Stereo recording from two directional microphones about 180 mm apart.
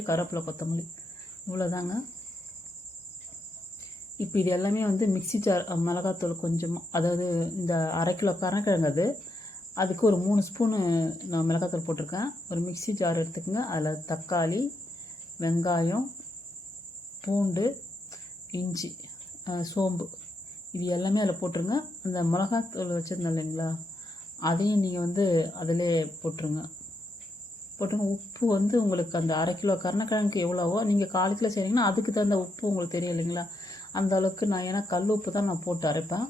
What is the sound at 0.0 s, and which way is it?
Speech, 15° left (ahead or behind).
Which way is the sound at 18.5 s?
20° left (ahead or behind).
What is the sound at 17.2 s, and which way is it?
Speech, 20° left (ahead or behind).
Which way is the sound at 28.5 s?
20° left (ahead or behind).